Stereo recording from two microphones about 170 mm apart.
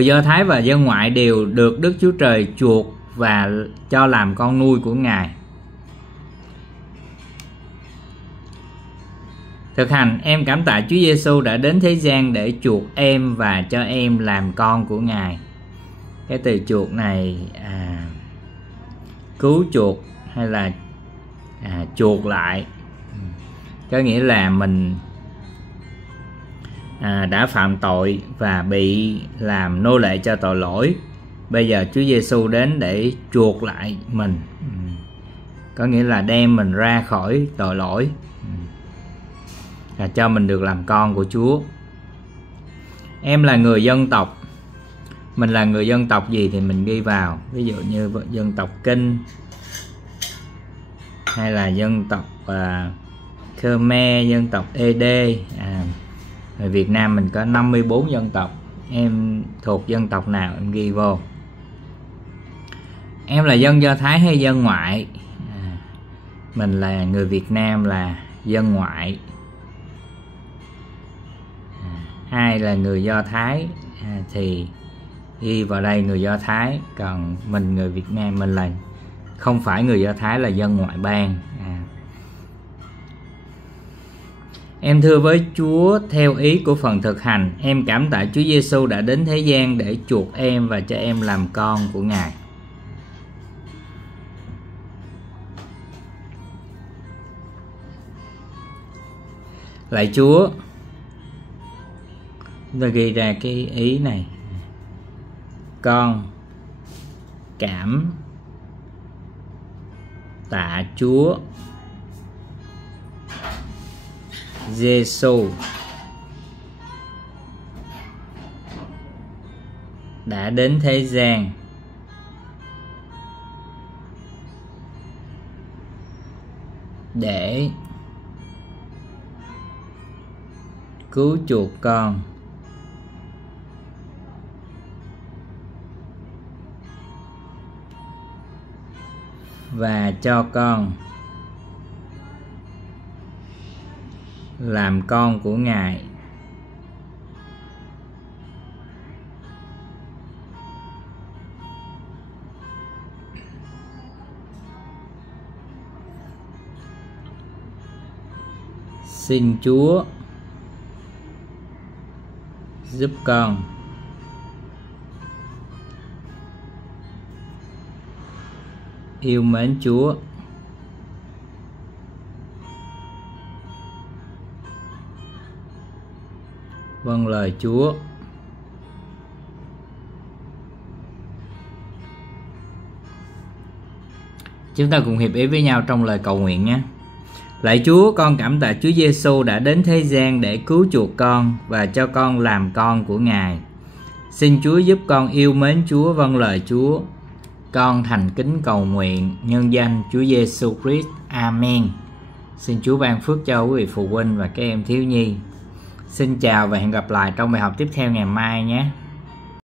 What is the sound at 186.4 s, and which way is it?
Speech, 10° right (ahead or behind).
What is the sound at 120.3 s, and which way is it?
Speech, 15° right (ahead or behind).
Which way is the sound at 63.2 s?
10° right (ahead or behind).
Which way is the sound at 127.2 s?
15° right (ahead or behind).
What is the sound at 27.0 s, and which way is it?
Speech, 10° right (ahead or behind).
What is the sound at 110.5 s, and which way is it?
Speech, 15° right (ahead or behind).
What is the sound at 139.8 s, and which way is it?
Speech, 20° right (ahead or behind).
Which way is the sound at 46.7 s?
10° right (ahead or behind).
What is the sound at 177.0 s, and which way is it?
Speech, 15° right (ahead or behind).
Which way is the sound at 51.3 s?
10° right (ahead or behind).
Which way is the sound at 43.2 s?
10° right (ahead or behind).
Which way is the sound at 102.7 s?
20° right (ahead or behind).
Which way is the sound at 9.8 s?
10° right (ahead or behind).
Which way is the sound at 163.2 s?
15° right (ahead or behind).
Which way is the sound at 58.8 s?
10° right (ahead or behind).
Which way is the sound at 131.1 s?
20° right (ahead or behind).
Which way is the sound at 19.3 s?
10° right (ahead or behind).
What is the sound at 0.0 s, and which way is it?
Speech, 10° right (ahead or behind).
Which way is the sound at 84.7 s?
10° right (ahead or behind).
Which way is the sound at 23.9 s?
5° right (ahead or behind).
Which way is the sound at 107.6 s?
20° right (ahead or behind).